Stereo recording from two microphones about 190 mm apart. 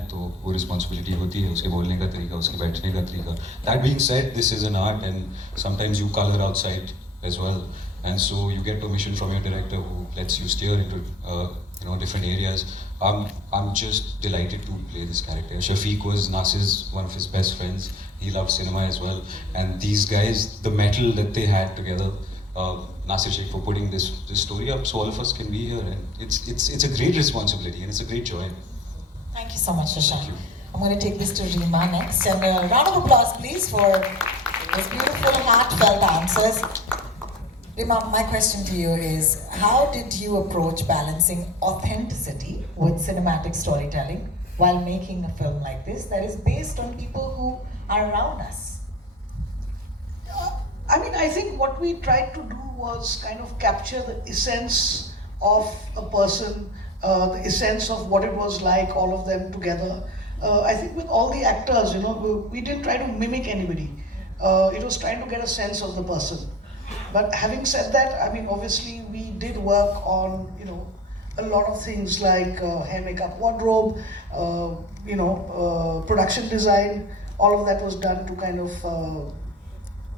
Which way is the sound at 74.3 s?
75° right (ahead or behind).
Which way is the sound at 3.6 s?
35° right (ahead or behind).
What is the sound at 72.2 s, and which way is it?
A man's voice, 45° right (ahead or behind).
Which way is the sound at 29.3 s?
40° right (ahead or behind).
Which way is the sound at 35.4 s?
45° right (ahead or behind).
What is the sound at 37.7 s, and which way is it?
A woman's voice, 40° right (ahead or behind).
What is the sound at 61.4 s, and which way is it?
A man's voice, 45° right (ahead or behind).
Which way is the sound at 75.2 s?
45° right (ahead or behind).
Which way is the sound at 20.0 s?
45° right (ahead or behind).